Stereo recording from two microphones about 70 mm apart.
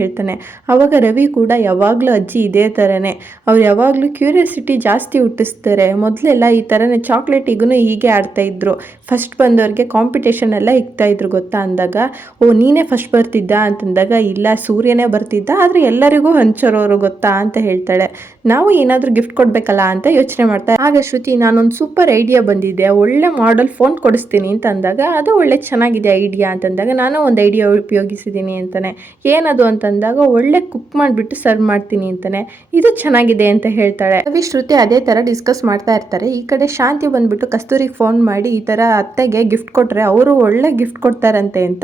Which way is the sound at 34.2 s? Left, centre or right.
Right.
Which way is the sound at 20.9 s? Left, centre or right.
Right.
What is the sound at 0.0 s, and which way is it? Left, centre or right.
A woman's voice, right.